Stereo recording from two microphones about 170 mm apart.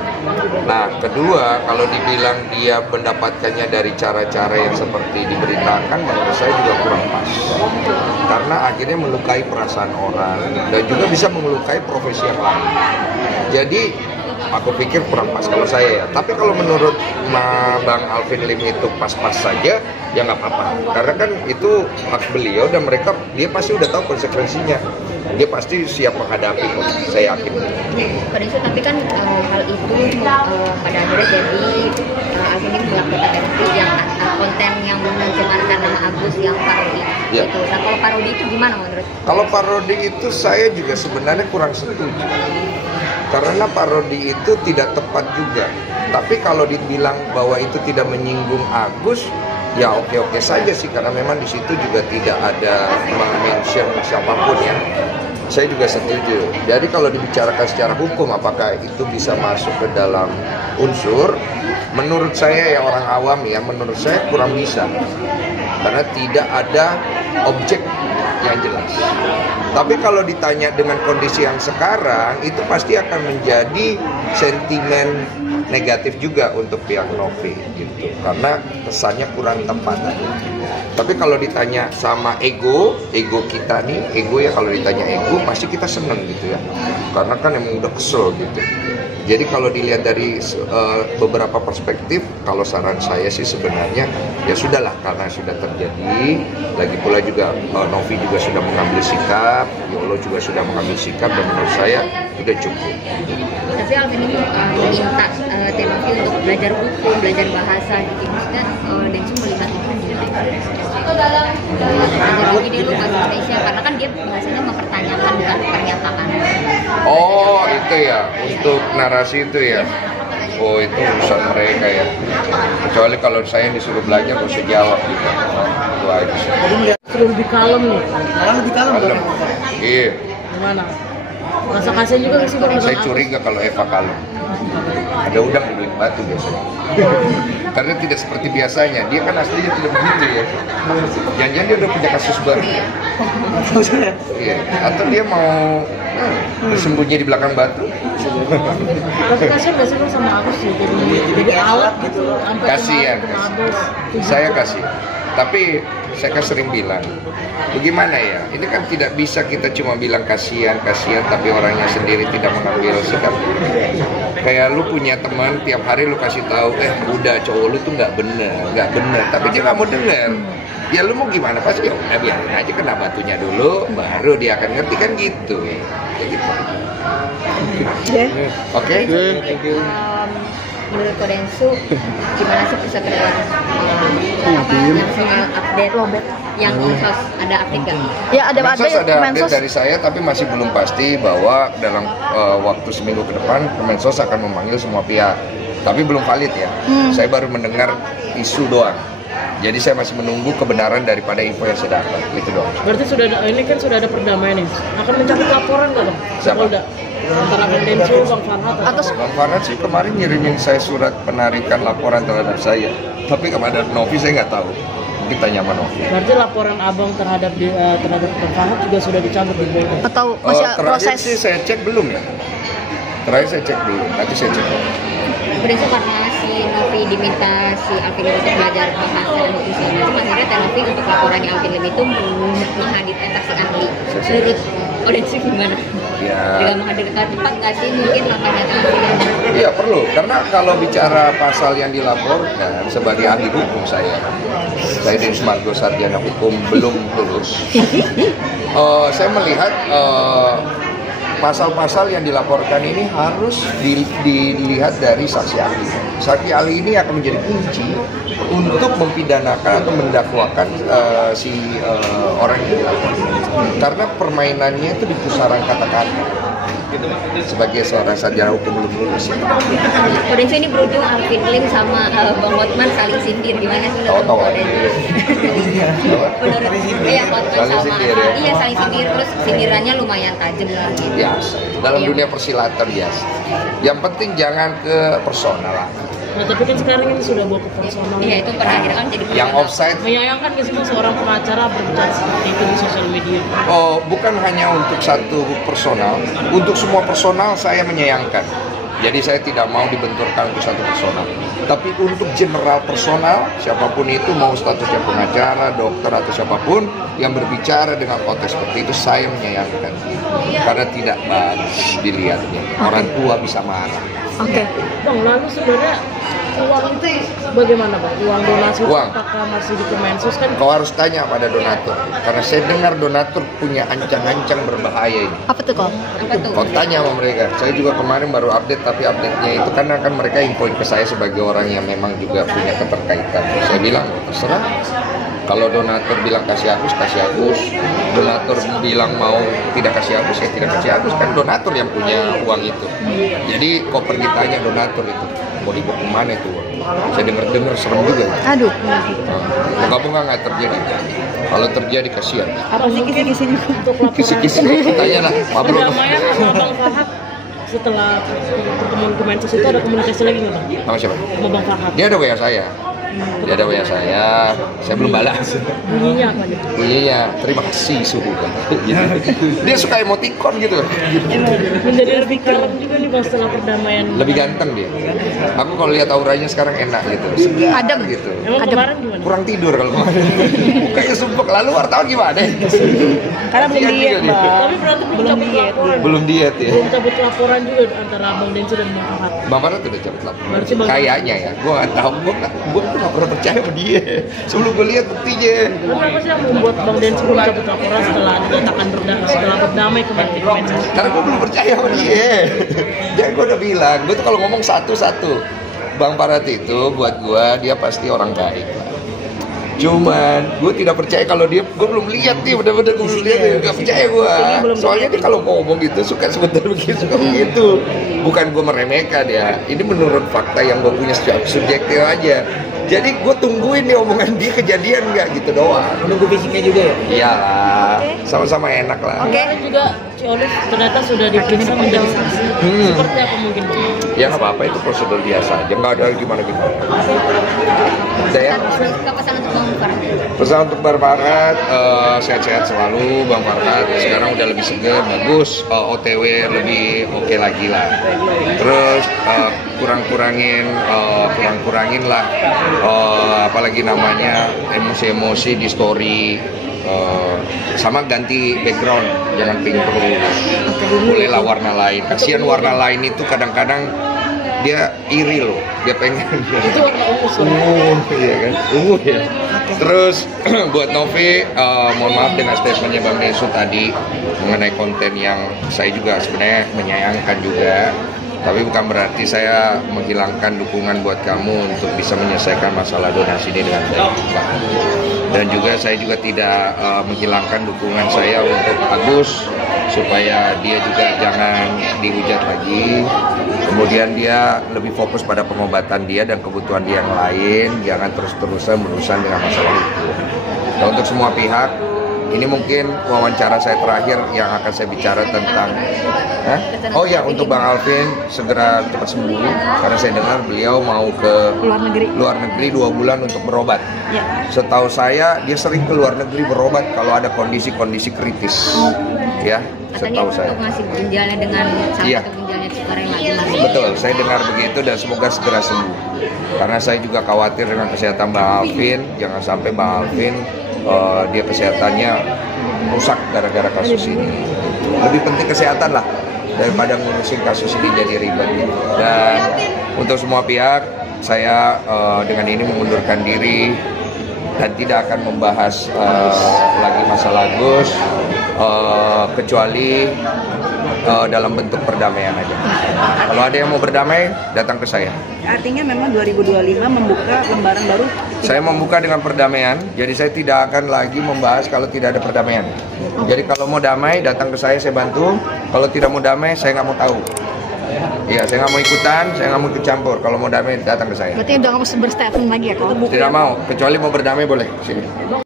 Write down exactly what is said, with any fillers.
Nah, kedua, kalau dibilang dia mendapatkannya dari cara-cara yang seperti diberitakan, menurut saya juga kurang pas. Karena akhirnya melukai perasaan orang dan juga bisa melukai profesi yang lain. Jadi, aku pikir kurang pas kalau saya ya. Tapi kalau menurut Bang Alvin Lim itu pas-pas saja, ya nggak apa-apa. Karena kan itu hak beliau dan mereka, dia pasti udah tahu konsekuensinya. Dia pasti siap menghadapi kok, saya yakin. Pak Densu, tapi kan uh, hal itu uh, pada akhirnya jadi uh, Alvin Lim melakukan M V yang uh, konten yang mencemarkan nama Agus yang parodi ya. Gitu. Nah, kalau parodi itu gimana menurut? Kalau parodi itu saya juga sebenarnya kurang setuju. Karena parodi itu tidak tepat juga. Tapi kalau dibilang bahwa itu tidak menyinggung Agus, ya oke-oke saja sih, karena memang di situ juga tidak ada mention siapapun ya. Saya juga setuju. Jadi kalau dibicarakan secara hukum, apakah itu bisa masuk ke dalam unsur? Menurut saya ya, orang awam ya, menurut saya kurang bisa. Karena tidak ada objek yang jelas. Tapi kalau ditanya dengan kondisi yang sekarang, itu pasti akan menjadi sentimen negatif juga untuk pihak Novi gitu. Karena kesannya kurang tepat. Tapi kalau ditanya sama ego, ego kita nih, ego ya kalau ditanya ego pasti kita seneng gitu ya. Karena kan emang udah kesel gitu. Jadi kalau dilihat dari uh, beberapa perspektif, kalau saran saya sih sebenarnya ya sudahlah, karena sudah terjadi. Lagi pula juga uh, Novi juga sudah mengambil sikap, Yolo juga sudah mengambil sikap, dan menurut saya sudah cukup. Tapi Alvin itu uh, meminta uh, Novi untuk belajar hukum, belajar bahasa gitu. Maksudnya uh, Densu melihat itu jadi dia lupa Indonesia, karena kan dia bahasanya mempertanyakan bukan pernyataan. Oh itu ya, untuk narasi itu ya. Oh itu urusan mereka ya. Kecuali kalau saya disuruh belajar harus jawab gitu. Itu aja. Jadi lebih kalem nih. Malah lebih kalem. Kalem. Iya. Gimana? Rasa kasihan juga sih bang. Saya curiga kalau Eva kalem. Ada udang di balik batu biasanya. Karena tidak seperti biasanya. Dia kan aslinya tidak begitu ya. Jangan-jangan dia udah punya kasus baru. Iya. Atau dia mau bersembunyi di belakang batu. Tapi kasihan gak sih sama Agus sih? Jadi alat gitu. Kasihan. Saya kasih. Tapi saya kan sering bilang, bagaimana ya? Ini kan tidak bisa kita cuma bilang kasihan, kasihan, tapi orangnya sendiri tidak mengambil sikap. Kayak lu punya teman, tiap hari lu kasih tahu, eh udah cowok lu tuh nggak bener, nggak bener, tapi dia nggak mau denger. Ya lu mau gimana? Pasti ya udah biarin aja, kena batunya dulu, baru dia akan ngerti, kan gitu. Kayak gitu. Oke. Oke. Menurut Pak Densu, gimana sih bisa kedepan uh, soal update lobet yang Mensos, ada update gak? Ya ada Mensos, ada update Mensos. Dari saya, tapi masih belum pasti bahwa dalam uh, waktu seminggu ke depan Mensos akan memanggil semua pihak, tapi belum valid ya. Hmm. Saya baru mendengar isu doang. Jadi saya masih menunggu kebenaran daripada info yang saya dapat, gitu doang. Berarti sudah ada, ini kan sudah ada perdamaian nih. Akan mencabut laporan nggak bang? Siapa? Antara Bang Densu, Bang Farhad atau Bang Farhad sih kemarin ngirimin saya surat penarikan laporan terhadap saya. Tapi kepada Novi saya nggak tahu. Mungkin tanya sama Novi. Berarti laporan abang terhadap di, uh, terhadap Bang Farhad juga sudah dicabut di bawah? Atau masih uh, proses? Terakhir sih saya cek belum ya. Terakhir saya cek belum. Nanti saya cek. Berarti karena si Novi diminta si Alvin Lim untuk belajar bahasa dan hukum segala macam, akhirnya Novi untuk laporannya Alvin Lim itu menghadirkan saksi ahli. Menurut Densu gimana? Ya. Dengan menghadirkan tepat nggak sih mungkin makanya? Iya perlu, karena kalau bicara pasal yang dilaporkan sebagai ahli hukum saya, saya Densu Margo sarjana hukum belum lulus. uh, saya melihat uh, pasal-pasal yang dilaporkan ini harus di, dilihat dari saksi ahli. Saksi ahli ini akan menjadi kunci untuk mempidanakan atau mendakwakan uh, si uh, orang yang dilaporkan. Karena permainannya itu di pusaran kata-kata. Sebagai seorang sarjana hukum belum lulus. Pak Densu, ini berujung Alvin Lim sama uh, Bang Hotman saling sindir, gimana sih menurut Pak Densu? Menurut iya Hotman sama ya? Iya saling sindir, terus sindirannya lumayan tajam lah gitu. Biasa, dalam iya. Dunia persilatan biasa. Yang penting jangan ke personal lah. Nah tapi kan sekarang ini sudah bawa ke personal. Iya, itu pernah viral jadi yang offside. Menyayangkan ke semua seorang pengacara berbicara seperti itu di sosial media. Oh, bukan hanya untuk satu personal, untuk semua personal saya menyayangkan. Jadi saya tidak mau dibenturkan untuk satu personal. Tapi untuk general personal, siapapun itu, mau statusnya pengacara, dokter atau siapapun yang berbicara dengan konteks seperti itu, saya menyayangkan. Karena tidak bagus dilihatnya. Orang tua bisa marah. Oke. Okay. Bang, lalu sebenarnya uang itu bagaimana, Bang? Uang donasi uang. Apakah masih di Kemensos kan? Kau harus tanya pada donatur. Karena saya dengar donatur punya ancang-ancang berbahaya ini. Apa tuh, kok? Apa tuh? Kau tanya sama mereka. Saya juga kemarin baru update, tapi update-nya itu karena kan mereka infoin ke saya sebagai orang yang memang juga punya keterkaitan. Saya bilang, terserah. Kalau donatur bilang kasih Agus, kasih Agus. Donatur bilang mau tidak kasih Agus, saya tidak kasih Agus. Kan donatur yang punya uang itu. Jadi kau pergi tanya donatur itu. Mau dibawa kemana itu? Saya dengar-dengar serem juga. Aduh. Moga-moga nggak terjadi. Kalau terjadi kasihan. Apa sih kisi-kisi untuk laporan? Kisi-kisi. Tanya lah. Pablo. Perdamaian sama Bang Fahad setelah pertemuan Kemensos itu ada komunikasi lagi nggak, Bang? Sama siapa? Sama Bang Fahad. Dia ada W A saya. Dia ada W A saya. Saya belum balas. Bunyinya apa nih? Bunyinya terima kasih suhu kan. Dia suka emoticon gitu. Menjadi lebih kalem juga nih Bang setelah perdamaian. Lebih ganteng dia. Aku kalau lihat auranya sekarang enak gitu. Adem gitu. Emang kemarin gimana? Kurang tidur kalau kemarin. Mukanya sumpek. Lalu wartawan gimana? Karena belum diet, Bang. Tapi berarti belum diet. Belum diet ya. Belum cabut laporan juga antara Bang Denso dan Bang Fahad. Bang Fahad udah cabut laporan. Kayaknya ya. Gua nggak tahu. Gua nggak. Gua nggak pernah percaya sama dia. Sebelum gue lihat buktinya. Apa sih yang membuat Bang Denso belum cabut laporan setelah dinyatakan berdamai setelah berdamai kemarin di Kemensos? Karena gue belum percaya sama dia. Jadi gue udah bilang, gue tuh kalau ngomong satu-satu. Bang Fahad itu buat gue dia pasti orang baik lah. Cuman gue tidak percaya kalau dia, gue belum lihat nih, bener-bener gue belum lihat, nggak percaya gue. Soalnya dia kalau ngomong gitu suka sebentar begitu, suka begitu. Bukan gue meremehkan ya, ini menurut fakta yang gue punya secara subjektif aja. Jadi gue tungguin nih omongan dia kejadian nggak gitu doang. Menunggu fisiknya juga ya? Iyalah, sama-sama enak lah. Oke. Okay. Juga Ciolus ternyata sudah diperiksa menjadi saksi. Hmm. Seperti apa mungkin? Ya nggak apa-apa, itu prosedur biasa aja, nggak ada gimana-gimana. Saya pesan untuk Bang Fahad. Pesan untuk Bang Fahad, uh, sehat-sehat selalu Bang Fahad. Sekarang udah lebih segar, bagus, uh, O T W lebih oke okay lagi lah. Terus uh, kurang-kurangin, uh, kurang-kurangin lah, uh, apalagi namanya emosi-emosi di story. Uh, sama ganti background, jangan pink terus. Bolehlah warna lain. Kasihan warna lain itu kadang-kadang dia iri loh, dia pengen ungu, ya kan, ungu ya. Terus buat Novi, uh, mohon maaf dengan statementnya Bang Denso tadi mengenai konten yang saya juga sebenarnya menyayangkan juga. Tapi bukan berarti saya menghilangkan dukungan buat kamu untuk bisa menyelesaikan masalah donasi ini dengan baik. Dan juga saya juga tidak uh, menghilangkan dukungan saya untuk Agus supaya dia juga jangan dihujat lagi. Kemudian dia lebih fokus pada pengobatan dia dan kebutuhan dia yang lain, jangan terus-terusan berurusan dengan masalah itu. Dan untuk semua pihak, ini mungkin wawancara saya terakhir yang akan saya bicara tentang Hah? Oh ya, untuk Bang Alvin segera cepat sembuh karena saya dengar beliau mau ke luar negeri luar negeri dua bulan untuk berobat. Ya. Setahu saya dia sering ke luar negeri berobat kalau ada kondisi-kondisi kritis. Oh. Ya, setahu saya. Untuk ngasih ginjalnya dengan salah ya. Satu ginjalnya sekarang lagi masih. Betul, saya dengar begitu dan semoga segera sembuh. Karena saya juga khawatir dengan kesehatan Bang Alvin, jangan sampai Bang Alvin uh, dia kesehatannya rusak gara-gara kasus ini. Lebih penting kesehatan lah daripada ngurusin kasus ini jadi ribet. Dan untuk semua pihak, saya uh, dengan ini mengundurkan diri dan tidak akan membahas uh, lagi masalah Agus uh, kecuali uh, dalam bentuk perdamaian aja. Kalau ada yang mau berdamai, datang ke saya. Artinya memang dua ribu dua puluh lima membuka lembaran baru? Saya membuka dengan perdamaian, jadi saya tidak akan lagi membahas kalau tidak ada perdamaian. Jadi kalau mau damai, datang ke saya, saya bantu. Kalau tidak mau damai, saya nggak mau tahu. Iya, saya nggak mau ikutan, saya nggak mau ikut campur. Kalau mau damai, datang ke saya. Berarti udah nggak mau berstatement lagi ya? Kalau tidak mau, kecuali mau berdamai boleh. Sini.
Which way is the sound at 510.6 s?
25° left (ahead or behind).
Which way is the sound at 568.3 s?
15° left (ahead or behind).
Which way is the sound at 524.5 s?
15° left (ahead or behind).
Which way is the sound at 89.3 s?
20° left (ahead or behind).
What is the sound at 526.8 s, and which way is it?
Speech, 15° left (ahead or behind).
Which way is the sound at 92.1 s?
20° left (ahead or behind).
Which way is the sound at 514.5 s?
20° left (ahead or behind).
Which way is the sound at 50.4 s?
15° left (ahead or behind).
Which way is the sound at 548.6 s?
10° left (ahead or behind).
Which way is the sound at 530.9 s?
15° left (ahead or behind).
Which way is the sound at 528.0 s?
15° left (ahead or behind).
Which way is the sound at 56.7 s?
15° left (ahead or behind).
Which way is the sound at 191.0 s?
20° left (ahead or behind).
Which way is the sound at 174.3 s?
30° left (ahead or behind).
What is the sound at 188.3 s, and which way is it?
A man's voice, 30° left (ahead or behind).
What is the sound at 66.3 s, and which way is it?
A man's voice, 20° left (ahead or behind).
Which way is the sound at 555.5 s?
65° right (ahead or behind).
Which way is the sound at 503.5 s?
15° left (ahead or behind).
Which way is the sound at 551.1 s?
15° left (ahead or behind).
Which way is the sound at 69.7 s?
20° left (ahead or behind).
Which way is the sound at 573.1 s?
15° left (ahead or behind).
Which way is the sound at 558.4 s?
15° left (ahead or behind).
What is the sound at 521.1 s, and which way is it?
A woman's voice, 60° left (ahead or behind).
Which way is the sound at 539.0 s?
10° left (ahead or behind).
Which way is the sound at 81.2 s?
15° left (ahead or behind).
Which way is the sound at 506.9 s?
20° left (ahead or behind).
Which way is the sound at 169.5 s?
25° left (ahead or behind).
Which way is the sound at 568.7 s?
Centre (ahead or behind).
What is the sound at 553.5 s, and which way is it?
A man's voice, 15° left (ahead or behind).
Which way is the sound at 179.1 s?
25° right (ahead or behind).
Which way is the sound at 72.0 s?
15° left (ahead or behind).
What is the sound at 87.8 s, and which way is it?
A man's voice, 20° left (ahead or behind).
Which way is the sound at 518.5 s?
20° left (ahead or behind).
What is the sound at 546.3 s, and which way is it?
Speech, 55° right (ahead or behind).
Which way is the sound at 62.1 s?
20° left (ahead or behind).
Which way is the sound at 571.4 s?
55° right (ahead or behind).